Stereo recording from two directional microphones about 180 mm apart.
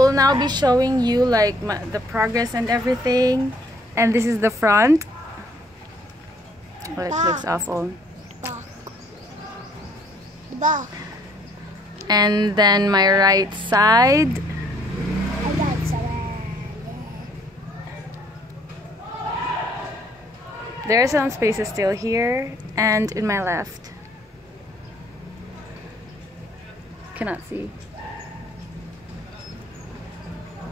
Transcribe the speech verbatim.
We'll now be showing you like my, the progress and everything. And this is the front. Oh, it looks awful. And then my right side. There are some spaces still here and in my left. Cannot see.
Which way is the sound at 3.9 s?
15° right (ahead or behind).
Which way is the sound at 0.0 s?
20° right (ahead or behind).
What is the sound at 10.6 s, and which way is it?
Speech, 45° right (ahead or behind).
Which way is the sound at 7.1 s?
45° right (ahead or behind).